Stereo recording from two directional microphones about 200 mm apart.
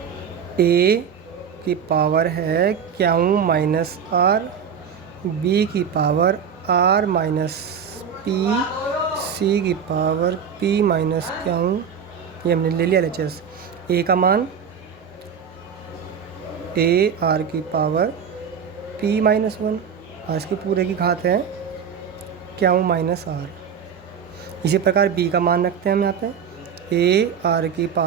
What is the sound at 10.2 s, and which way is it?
Speech, 55° right (ahead or behind).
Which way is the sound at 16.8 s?
50° right (ahead or behind).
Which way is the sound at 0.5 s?
50° right (ahead or behind).